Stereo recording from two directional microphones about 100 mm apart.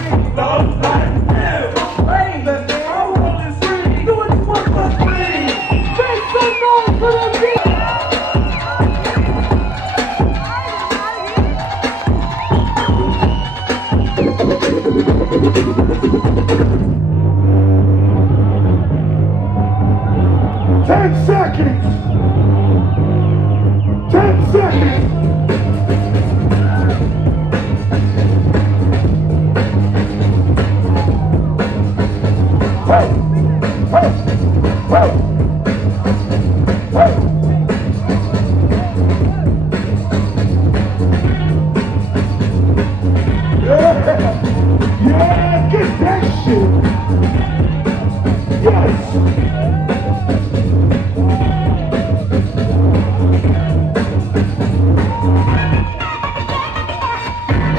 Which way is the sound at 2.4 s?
15° left (ahead or behind).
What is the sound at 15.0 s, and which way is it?
Music, 25° right (ahead or behind).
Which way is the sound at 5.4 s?
15° left (ahead or behind).